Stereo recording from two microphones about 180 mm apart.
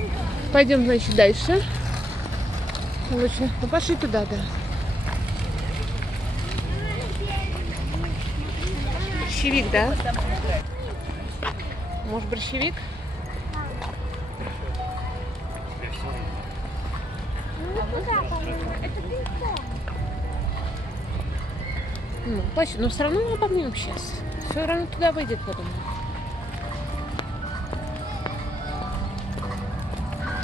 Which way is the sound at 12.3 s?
25° right (ahead or behind).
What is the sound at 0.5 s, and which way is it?
Speech, centre (ahead or behind).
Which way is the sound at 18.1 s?
45° left (ahead or behind).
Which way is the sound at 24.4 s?
15° left (ahead or behind).